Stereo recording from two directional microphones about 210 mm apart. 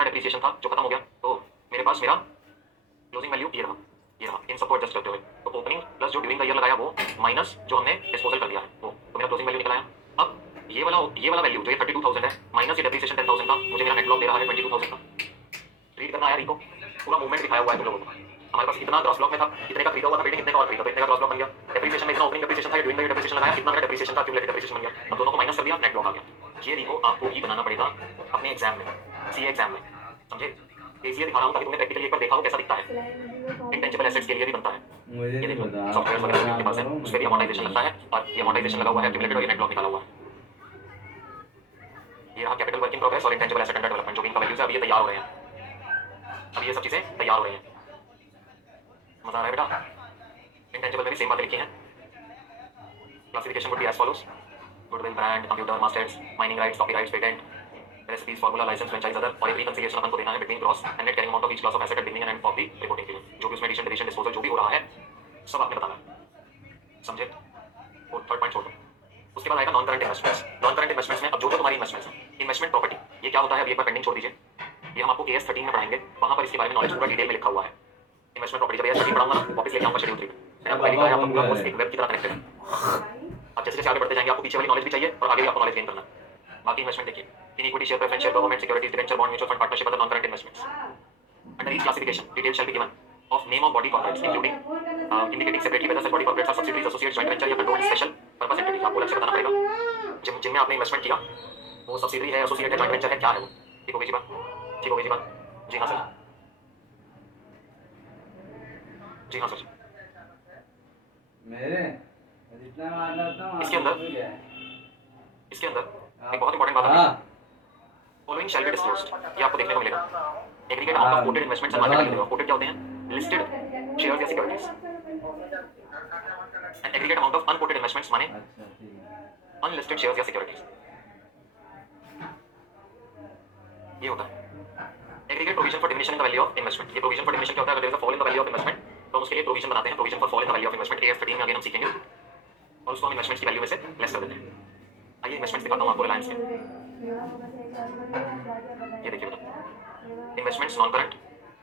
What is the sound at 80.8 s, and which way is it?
Speech, 10° right (ahead or behind).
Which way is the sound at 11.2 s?
10° right (ahead or behind).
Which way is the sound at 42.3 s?
5° right (ahead or behind).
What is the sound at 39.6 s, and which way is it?
Speech, 30° right (ahead or behind).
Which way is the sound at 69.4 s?
10° right (ahead or behind).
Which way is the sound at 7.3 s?
30° right (ahead or behind).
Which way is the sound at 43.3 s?
10° right (ahead or behind).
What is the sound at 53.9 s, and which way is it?
Speech, 30° right (ahead or behind).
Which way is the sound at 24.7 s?
30° right (ahead or behind).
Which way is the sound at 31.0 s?
10° right (ahead or behind).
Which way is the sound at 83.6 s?
5° right (ahead or behind).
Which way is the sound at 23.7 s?
10° right (ahead or behind).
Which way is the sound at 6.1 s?
10° right (ahead or behind).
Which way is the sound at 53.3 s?
10° right (ahead or behind).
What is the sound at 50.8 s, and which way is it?
Speech, 10° right (ahead or behind).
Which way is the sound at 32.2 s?
30° right (ahead or behind).